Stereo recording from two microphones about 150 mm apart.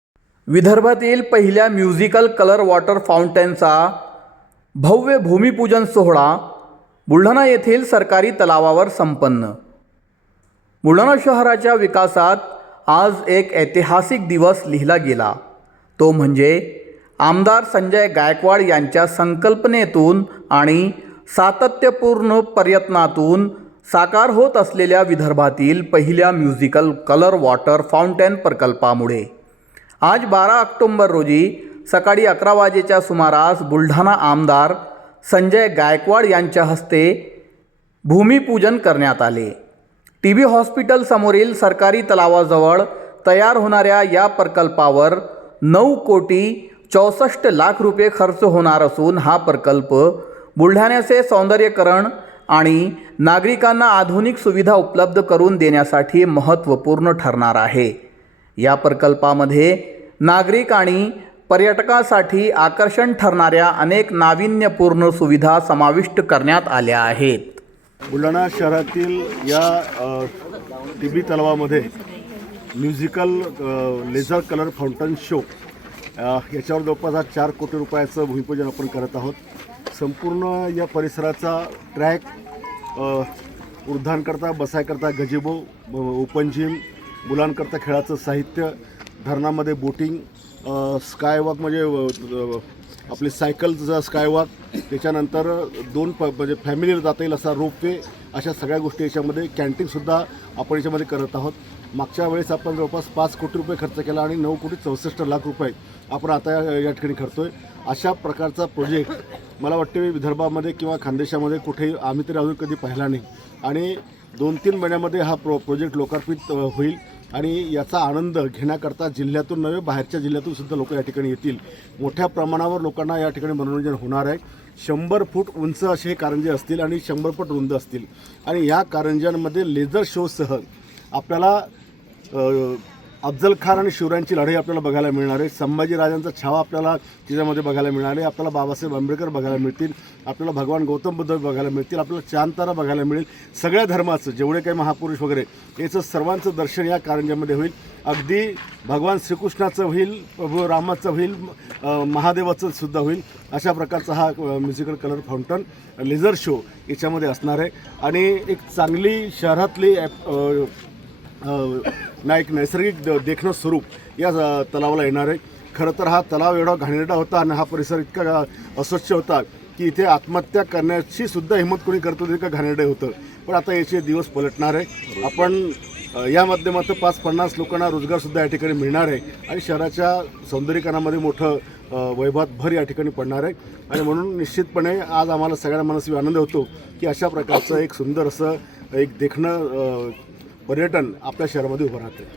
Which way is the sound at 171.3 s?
Centre (ahead or behind).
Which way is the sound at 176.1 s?
15° right (ahead or behind).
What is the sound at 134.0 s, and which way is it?
A man's voice, centre (ahead or behind).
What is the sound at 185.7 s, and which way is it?
A man's voice, 5° right (ahead or behind).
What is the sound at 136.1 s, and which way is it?
A man's voice, 5° right (ahead or behind).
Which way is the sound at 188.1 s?
5° right (ahead or behind).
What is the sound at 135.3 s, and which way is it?
Speech, 20° right (ahead or behind).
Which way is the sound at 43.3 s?
20° right (ahead or behind).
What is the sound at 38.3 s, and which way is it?
A man's voice, 20° right (ahead or behind).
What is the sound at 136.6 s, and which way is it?
A man's voice, 25° right (ahead or behind).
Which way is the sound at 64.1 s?
20° right (ahead or behind).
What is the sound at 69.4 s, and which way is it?
Speech, 30° left (ahead or behind).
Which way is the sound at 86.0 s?
Centre (ahead or behind).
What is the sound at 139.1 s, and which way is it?
A man's voice, centre (ahead or behind).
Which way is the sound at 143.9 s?
5° right (ahead or behind).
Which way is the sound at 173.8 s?
20° left (ahead or behind).